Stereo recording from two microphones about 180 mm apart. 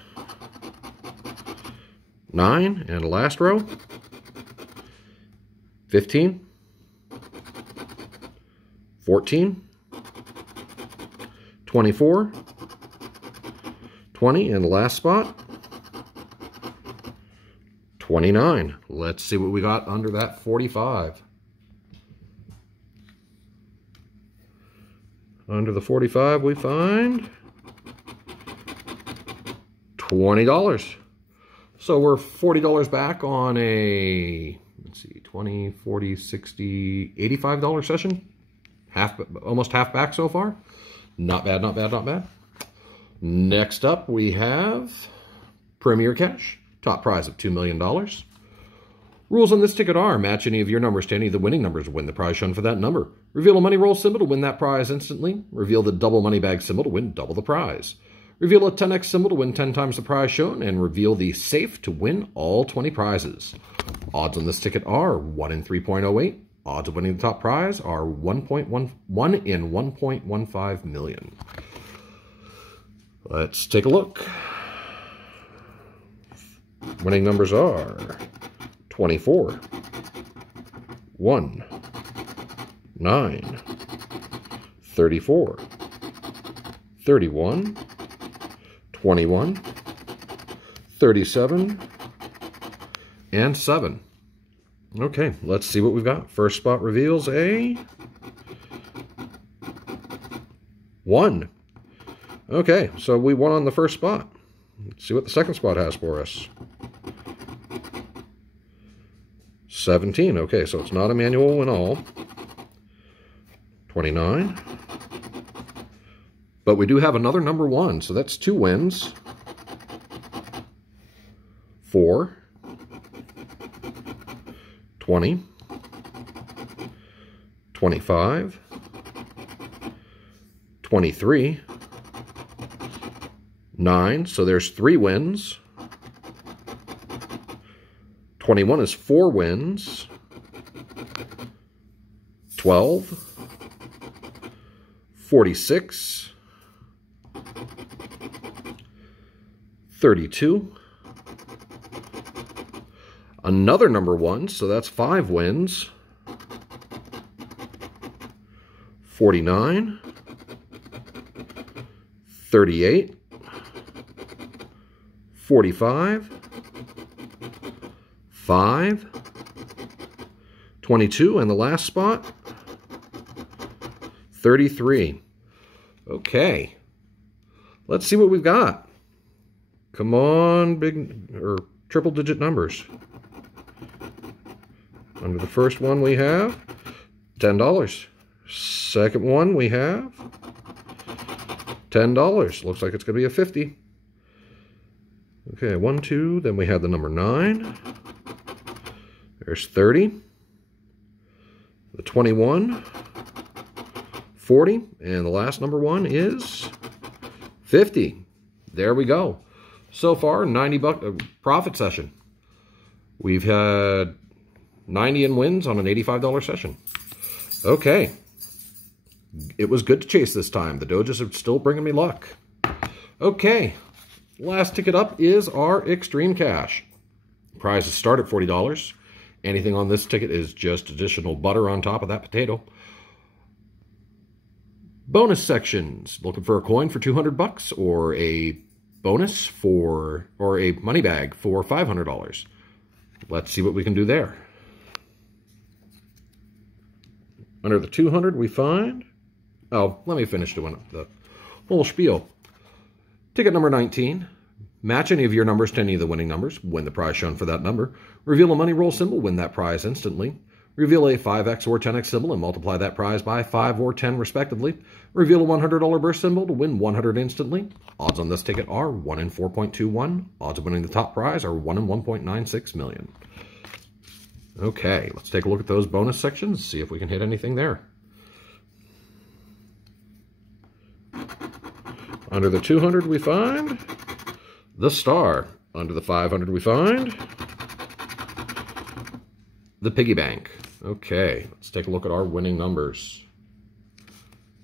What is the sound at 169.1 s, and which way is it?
Scratch, 20° left (ahead or behind).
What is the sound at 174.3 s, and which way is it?
Mantra, centre (ahead or behind).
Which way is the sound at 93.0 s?
15° right (ahead or behind).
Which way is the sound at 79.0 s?
5° right (ahead or behind).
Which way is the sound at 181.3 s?
Centre (ahead or behind).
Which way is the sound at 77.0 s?
Centre (ahead or behind).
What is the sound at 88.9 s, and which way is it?
Speech, 15° right (ahead or behind).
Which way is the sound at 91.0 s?
25° right (ahead or behind).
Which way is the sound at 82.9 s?
5° right (ahead or behind).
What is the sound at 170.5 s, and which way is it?
Speech, centre (ahead or behind).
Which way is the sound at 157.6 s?
Centre (ahead or behind).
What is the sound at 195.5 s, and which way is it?
Speech, centre (ahead or behind).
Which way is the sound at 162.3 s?
Centre (ahead or behind).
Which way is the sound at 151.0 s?
20° left (ahead or behind).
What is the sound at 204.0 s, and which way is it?
Speech, centre (ahead or behind).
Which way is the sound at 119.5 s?
15° left (ahead or behind).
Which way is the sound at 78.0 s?
20° left (ahead or behind).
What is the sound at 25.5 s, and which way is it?
Speech, centre (ahead or behind).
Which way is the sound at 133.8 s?
5° right (ahead or behind).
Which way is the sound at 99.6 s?
45° left (ahead or behind).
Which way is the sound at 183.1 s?
35° left (ahead or behind).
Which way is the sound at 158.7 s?
5° right (ahead or behind).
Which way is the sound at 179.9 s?
Centre (ahead or behind).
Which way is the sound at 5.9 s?
Centre (ahead or behind).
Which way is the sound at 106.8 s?
15° left (ahead or behind).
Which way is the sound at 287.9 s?
20° left (ahead or behind).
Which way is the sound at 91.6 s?
Centre (ahead or behind).